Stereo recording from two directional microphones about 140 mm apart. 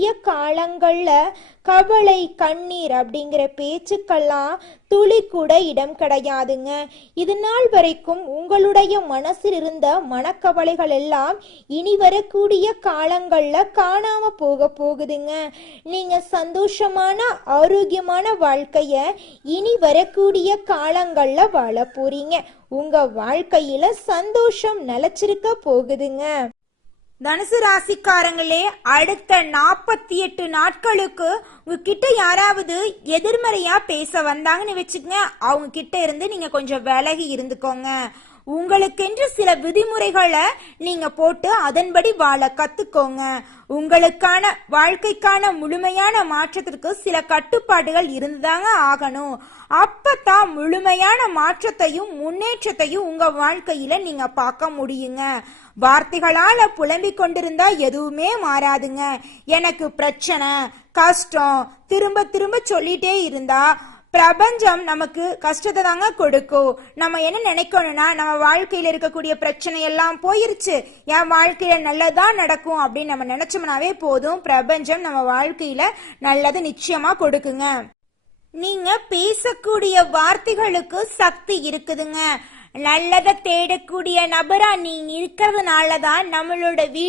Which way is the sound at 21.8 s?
35° right (ahead or behind).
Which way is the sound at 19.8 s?
30° right (ahead or behind).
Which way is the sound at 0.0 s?
30° right (ahead or behind).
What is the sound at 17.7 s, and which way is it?
A woman's voice, 5° right (ahead or behind).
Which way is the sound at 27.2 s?
20° left (ahead or behind).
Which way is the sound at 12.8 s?
35° right (ahead or behind).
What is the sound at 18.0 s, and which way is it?
A woman's voice, 25° right (ahead or behind).